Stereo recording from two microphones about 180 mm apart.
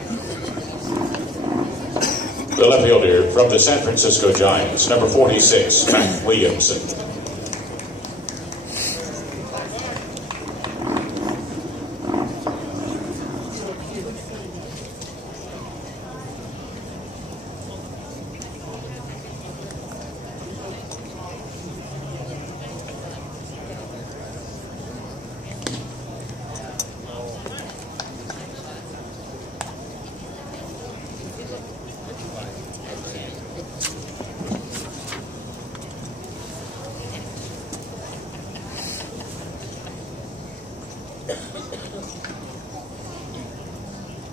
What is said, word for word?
The left fielder from the San Francisco Giants, number forty-six, Matt Williamson.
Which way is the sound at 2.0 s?
50° left (ahead or behind).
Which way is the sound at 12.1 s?
25° right (ahead or behind).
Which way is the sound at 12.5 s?
20° right (ahead or behind).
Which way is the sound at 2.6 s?
10° left (ahead or behind).